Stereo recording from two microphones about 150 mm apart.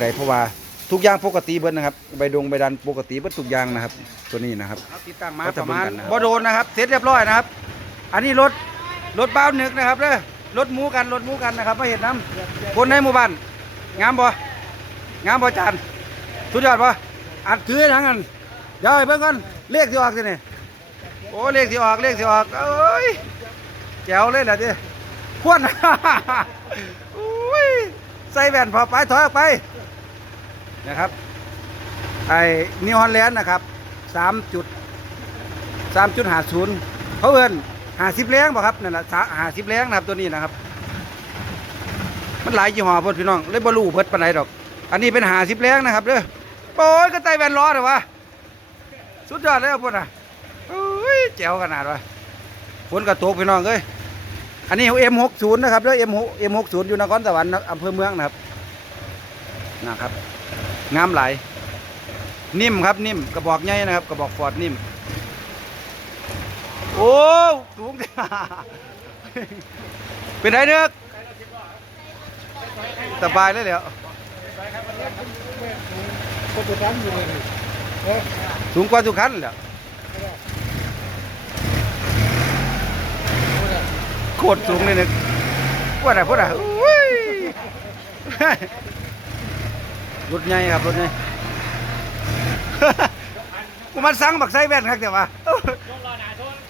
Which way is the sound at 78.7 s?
5° left (ahead or behind).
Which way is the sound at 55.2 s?
20° left (ahead or behind).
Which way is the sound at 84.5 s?
5° left (ahead or behind).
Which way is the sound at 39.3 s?
5° left (ahead or behind).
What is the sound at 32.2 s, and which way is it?
Speech, 20° left (ahead or behind).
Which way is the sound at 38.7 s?
15° left (ahead or behind).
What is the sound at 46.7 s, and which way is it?
Speech, 5° left (ahead or behind).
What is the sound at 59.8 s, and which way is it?
Speech, 5° right (ahead or behind).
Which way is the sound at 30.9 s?
10° left (ahead or behind).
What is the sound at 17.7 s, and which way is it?
Speech, 35° left (ahead or behind).